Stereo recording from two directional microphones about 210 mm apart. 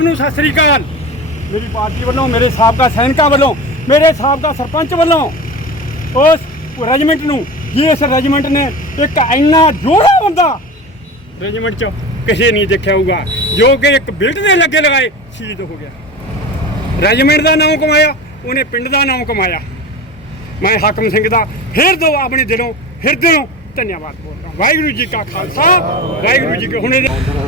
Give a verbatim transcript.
ਨੂੰ ਸਤਿ ਸ੍ਰੀ ਅਕਾਲ। ਮੇਰੀ ਪਾਰਟੀ ਵੱਲੋਂ, ਮੇਰੇ ਸਾਬਕਾ ਸੈਨਿਕਾਂ ਵੱਲੋਂ, ਮੇਰੇ ਸਾਬਕਾ ਸਰਪੰਚ ਵੱਲੋਂ ਉਸ ਰੈਜੀਮੈਂਟ ਨੂੰ, ਜਿਸ ਰੈਜੀਮੈਂਟ ਨੇ ਇੱਕ ਇੰਨਾ ਜੋੜਾ ਬੰਦਾ ਰੈਜੀਮੈਂਟ 'ਚ ਕਿਸੇ ਨਹੀਂ ਦੇਖਿਆ ਹੋਊਗਾ, ਜੋ ਕਿ ਇੱਕ ਬਿਲਟ ਦੇ ਲੱਗੇ ਲਗਾਏ ਸ਼ਹੀਦ ਹੋ ਗਿਆ। ਰੈਜੀਮੈਂਟ ਦਾ ਨਾਮ ਕਮਾਇਆ, ਉਹਨੇ ਪਿੰਡ ਦਾ ਨਾਮ ਕਮਾਇਆ। ਮੈਂ ਹਾਕਮ ਸਿੰਘ ਦਾ ਫਿਰ ਦੋ ਆਪਣੇ ਦਿਲੋਂ ਹਿਰਦੇ ਨੂੰ ਧੰਨਵਾਦ ਬੋਲਦਾ। ਵਾਹਿਗੁਰੂ ਜੀ ਕਾ ਖਾਲਸਾ, ਵਾਹਿਗੁਰੂ ਜੀ ਕੀ ਫਤਿਹ।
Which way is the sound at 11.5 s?
65° left (ahead or behind).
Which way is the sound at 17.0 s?
50° left (ahead or behind).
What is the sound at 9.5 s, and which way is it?
Speech, 25° left (ahead or behind).